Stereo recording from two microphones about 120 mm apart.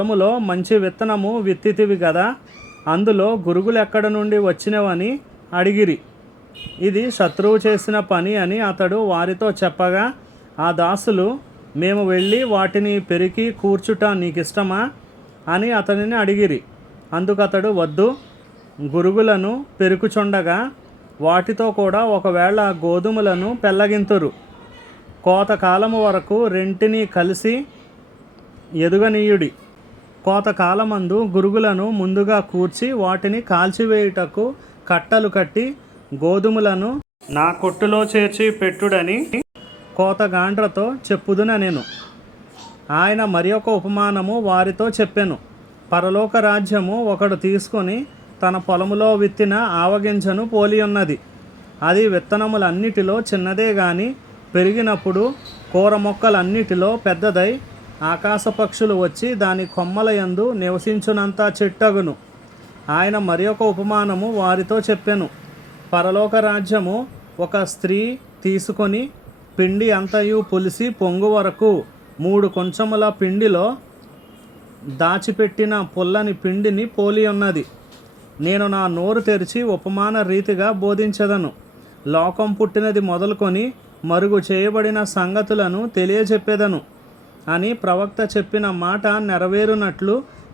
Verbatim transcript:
పొలములో మంచి విత్తనము విత్తితివి కదా, అందులో గురుగులు ఎక్కడ నుండి వచ్చినవని అడిగిరి. ఇది శత్రువు చేసిన పని అని అతడు వారితో చెప్పగా, ఆ దాసులు, మేము వెళ్ళి వాటిని పెరికి కూర్చుట నీకిష్టమా అని అతనిని అడిగిరి. అందుకు అతడు, వద్దు, గురుగులను పెరుకుచుండగా వాటితో కూడా ఒకవేళ గోధుమలను పెళ్ళగింతురు. కోతకాలము వరకు రెంటిని కలిసి ఎదుగనీయుడి. కోతకాలమందు గురుగులను ముందుగా కూర్చి వాటిని కాల్చివేయుటకు కట్టలు కట్టి గోధుమలను నా కొట్టులో చేర్చి పెట్టుడని కోతగాండ్రతో చెప్పుదున నేను. ఆయన మరి ఒక ఉపమానము వారితో చెప్పెను. పరలోక రాజ్యము ఒకడు తీసుకొని తన పొలములో విత్తిన ఆవగింజను పోలి ఉన్నది. అది విత్తనములన్నిటిలో చిన్నదే గాని పెరిగినప్పుడు కూర మొక్కలన్నిటిలో పెద్దదై ఆకాశ పక్షులు వచ్చి దాని కొమ్మల యందు నివసించునంత చెట్టగును. ఆయన మరి ఒక ఉపమానము వారితో చెప్పెను. పరలోక రాజ్యము ఒక స్త్రీ తీసుకొని పిండి అంతయు పులిసి పొంగు వరకు మూడు కొంచెముల పిండిలో దాచిపెట్టిన పుల్లని పిండిని పోలి ఉన్నది. నేను నా నోరు తెరిచి ఉపమాన రీతిగా బోధించదను. లోకం పుట్టినది మొదలుకొని మరుగు చేయబడిన సంగతులను తెలియజెప్పేదను అని ప్రవక్త చెప్పిన మాట నెరవేరునట్లు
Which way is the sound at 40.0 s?
25° right (ahead or behind).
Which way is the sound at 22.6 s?
20° right (ahead or behind).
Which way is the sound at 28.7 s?
20° right (ahead or behind).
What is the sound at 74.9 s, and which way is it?
Speech, 30° right (ahead or behind).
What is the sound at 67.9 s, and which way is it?
Speech, 30° right (ahead or behind).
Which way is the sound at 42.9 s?
30° right (ahead or behind).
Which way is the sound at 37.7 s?
5° right (ahead or behind).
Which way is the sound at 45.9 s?
25° right (ahead or behind).